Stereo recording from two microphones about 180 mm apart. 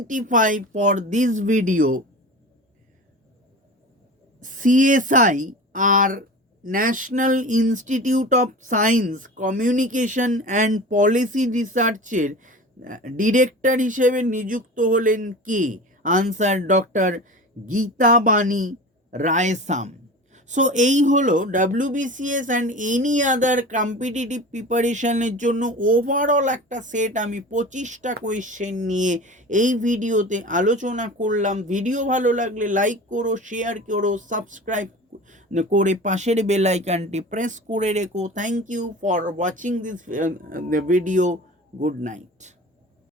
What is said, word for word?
Identify for this video C S I are national institute of science communication and policy রিসার্চের director হিসেবে নিযুক্ত হলেন কে? Answer doctor গীতাবাণী রায়সাম। So এই হলো WBCS and any other competitive প্রিপারেশনের জন্য ওভারঅল একটা সেট আমি পঁচিশটা কোয়েশ্চেন নিয়ে এই ভিডিওতে আলোচনা করলাম। ভিডিও ভালো লাগলে লাইক করো, শেয়ার করো, সাবস্ক্রাইব করে পাশের বেল আইকনটি প্রেস করে রেখো। Thank you for watching this video. Good night.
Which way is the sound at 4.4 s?
45° right (ahead or behind).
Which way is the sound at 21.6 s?
45° right (ahead or behind).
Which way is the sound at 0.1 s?
45° right (ahead or behind).